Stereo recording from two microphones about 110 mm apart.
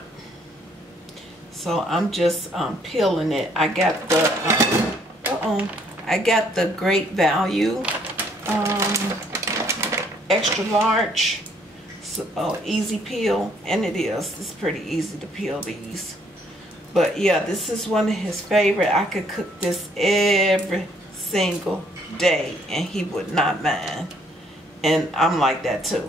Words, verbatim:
So I'm just um, peeling it. I got the um, uh-oh, I got the Great Value um, extra large, so, oh, easy peel, and it is. It's pretty easy to peel these. But yeah, this is one of his favorite. I could cook this every single day, and he would not mind. And I'm like that too.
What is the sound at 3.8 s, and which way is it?
Speech, 25° right (ahead or behind).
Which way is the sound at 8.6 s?
25° right (ahead or behind).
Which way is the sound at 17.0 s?
5° left (ahead or behind).